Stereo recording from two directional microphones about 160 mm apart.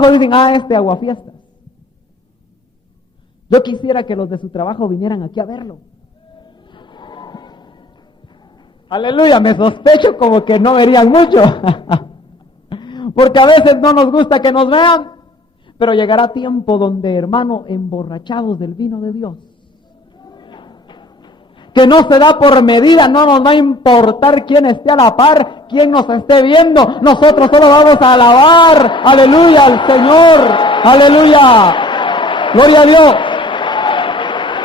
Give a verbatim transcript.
Dicen, ah, este aguafiestas. Yo quisiera que los de su trabajo vinieran aquí a verlo. Aleluya, me sospecho como que no verían mucho. Porque a veces no nos gusta que nos vean. Pero llegará tiempo donde, hermano, emborrachados del vino de Dios, que no se da por medida, no nos va a importar quién esté a la par, quién nos esté viendo, nosotros solo vamos a alabar, aleluya, al Señor, aleluya, gloria a Dios.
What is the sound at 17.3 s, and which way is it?
A man's voice, 30° left (ahead or behind).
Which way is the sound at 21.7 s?
30° left (ahead or behind).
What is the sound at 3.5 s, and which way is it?
A man's voice, 30° left (ahead or behind).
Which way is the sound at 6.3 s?
30° left (ahead or behind).